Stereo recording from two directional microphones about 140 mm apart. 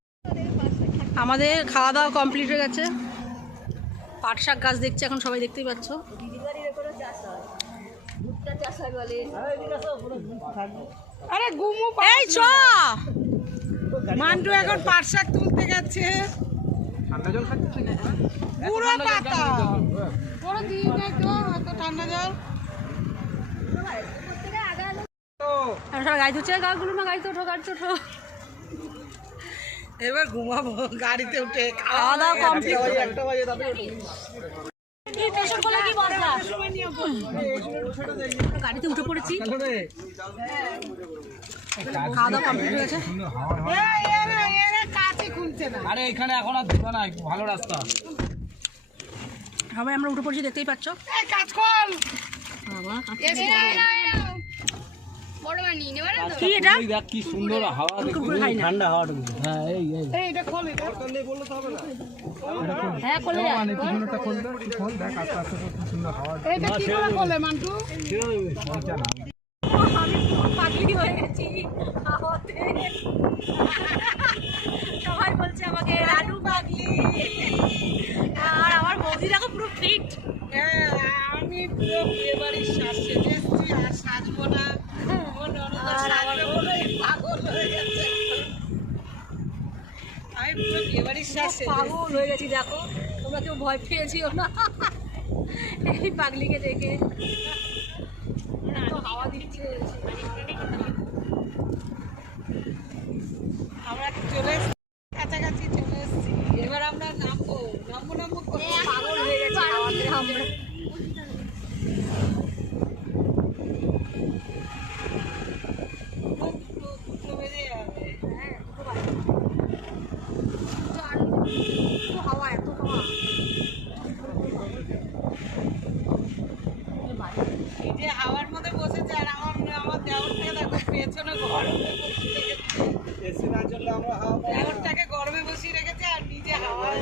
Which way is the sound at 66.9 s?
10° right (ahead or behind).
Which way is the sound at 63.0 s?
Centre (ahead or behind).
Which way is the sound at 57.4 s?
Centre (ahead or behind).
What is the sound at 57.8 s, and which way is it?
Speech, 15° right (ahead or behind).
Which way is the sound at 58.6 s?
45° left (ahead or behind).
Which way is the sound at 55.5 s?
30° right (ahead or behind).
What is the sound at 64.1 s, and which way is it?
Speech, 25° right (ahead or behind).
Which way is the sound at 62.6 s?
20° right (ahead or behind).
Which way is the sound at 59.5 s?
5° right (ahead or behind).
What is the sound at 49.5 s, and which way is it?
Speech, 25° right (ahead or behind).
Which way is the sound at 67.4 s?
10° left (ahead or behind).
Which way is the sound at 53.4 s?
30° right (ahead or behind).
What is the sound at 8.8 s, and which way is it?
A woman's voice, 30° right (ahead or behind).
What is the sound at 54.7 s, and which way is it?
Vehicle, 20° right (ahead or behind).